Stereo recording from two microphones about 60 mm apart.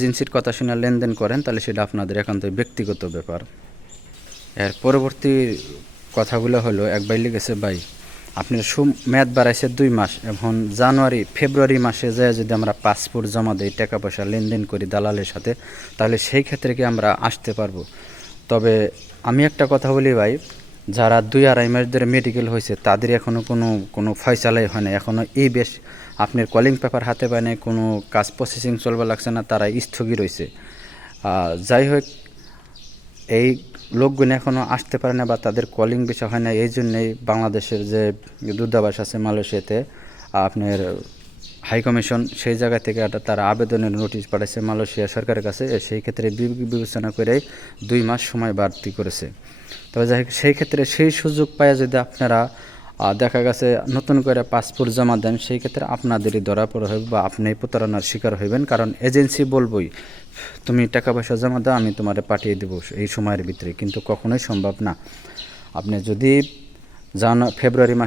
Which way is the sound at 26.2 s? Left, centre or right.
Right.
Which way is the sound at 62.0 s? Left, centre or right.
Right.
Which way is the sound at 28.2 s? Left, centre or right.
Right.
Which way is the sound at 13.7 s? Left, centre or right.
Right.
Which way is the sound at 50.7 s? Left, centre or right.
Right.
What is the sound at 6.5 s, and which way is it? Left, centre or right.
Speech, right.